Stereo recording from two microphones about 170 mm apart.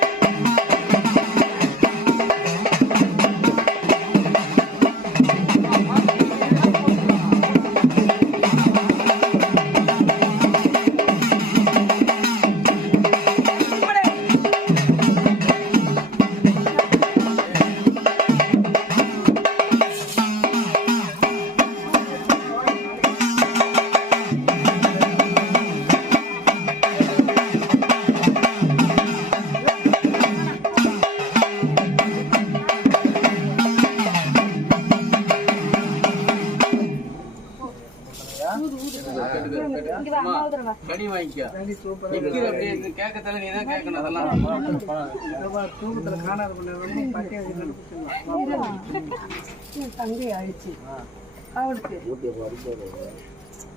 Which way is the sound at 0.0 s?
55° right (ahead or behind).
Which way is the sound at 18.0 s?
55° right (ahead or behind).